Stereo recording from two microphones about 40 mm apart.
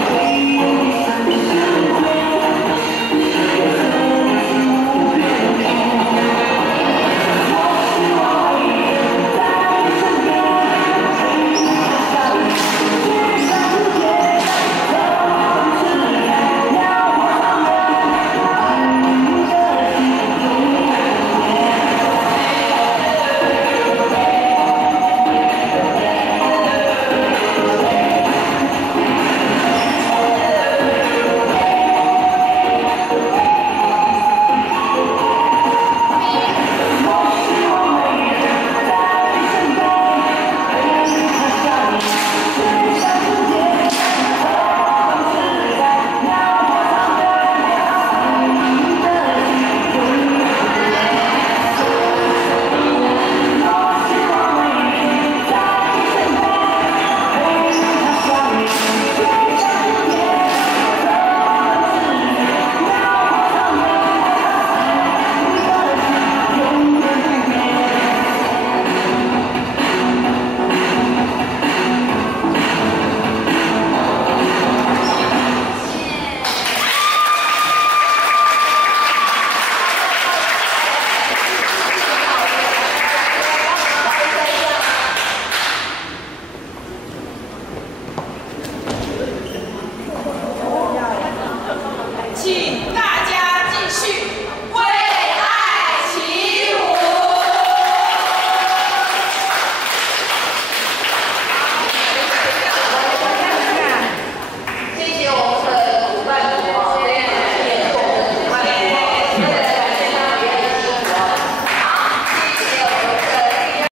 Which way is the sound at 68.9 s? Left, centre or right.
Left.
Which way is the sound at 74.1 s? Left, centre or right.
Left.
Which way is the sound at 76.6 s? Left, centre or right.
Left.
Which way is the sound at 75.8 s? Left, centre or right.
Centre.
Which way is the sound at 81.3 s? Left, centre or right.
Left.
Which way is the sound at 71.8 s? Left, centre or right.
Centre.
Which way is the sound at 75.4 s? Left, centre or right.
Centre.